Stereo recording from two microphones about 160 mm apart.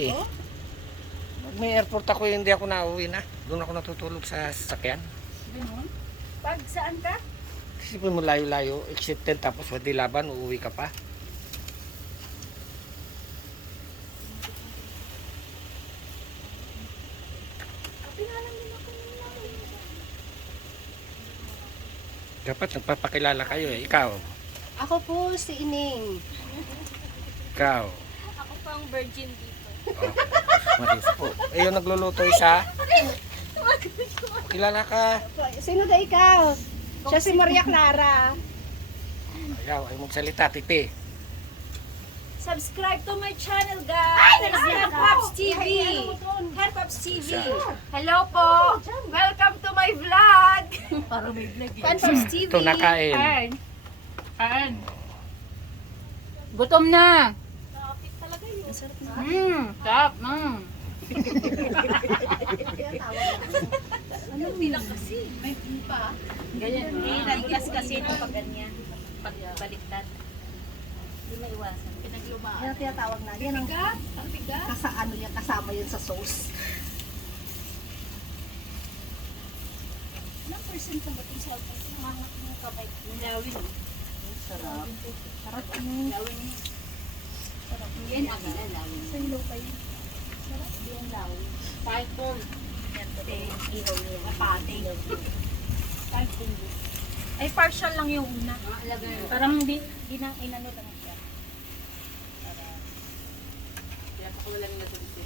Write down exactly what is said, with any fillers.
Eh, may airport ako, hindi ako nauwi na. Doon ako natutulog sa sasakyan. Ganun? Pag saan ka? Kasi mo layo-layo, exit ten, tapos wadi laban, uuwi ka pa. Dapat nagpapakilala kayo eh. Ikaw? Ako po si Ining. Ikaw? Ako po ang virgin dito. Oh, Maris po. Ayun, nagluluto isa. Kilala ka. Sino ka ikaw? Siya si Maria Clara. Ikaw, ay magsalita, Titi. Subscribe to my channel, guys. Hair Pops T V. Hair Pops T V. Hello po. Welcome to my vlog. Parang may vlog eh. Hair Pops T V. Ito nakain. Ayan. Ayan. Gutom na. Mmm, sarap. Mmm. Anong bilang kasi? May pa. Ganyan. Eh, nagigas kasi ito pag ganyan. Pag baliktad. Hindi maiwasan. Pinaglumaan. Yan ang tinatawag na. Yan ang kasa, ano yan, kasama yan sa sauce. Ilang percent na ba itong cellphone? Mahak mo kabay. Nilawin. Sarap. Sarap. Nilawin niya. Sarap. Yan ang nilawin. Sa ilaw pa yun. Sarap. Yan lawin. Python. Yan to. Ilaw niya. Napating. Python. Ay, partial lang yung una. Parang hindi na inano lang siya. Para kaya pa ko lang nila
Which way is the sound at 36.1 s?
55° left (ahead or behind).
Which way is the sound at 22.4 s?
10° left (ahead or behind).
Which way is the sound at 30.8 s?
15° left (ahead or behind).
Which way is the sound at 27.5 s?
10° left (ahead or behind).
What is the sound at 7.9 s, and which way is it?
Speech, 25° left (ahead or behind).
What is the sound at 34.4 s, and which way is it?
A woman's voice, 35° left (ahead or behind).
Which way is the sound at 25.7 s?
5° left (ahead or behind).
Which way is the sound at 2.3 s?
15° left (ahead or behind).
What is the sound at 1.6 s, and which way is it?
Speech, 35° left (ahead or behind).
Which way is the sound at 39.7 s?
25° left (ahead or behind).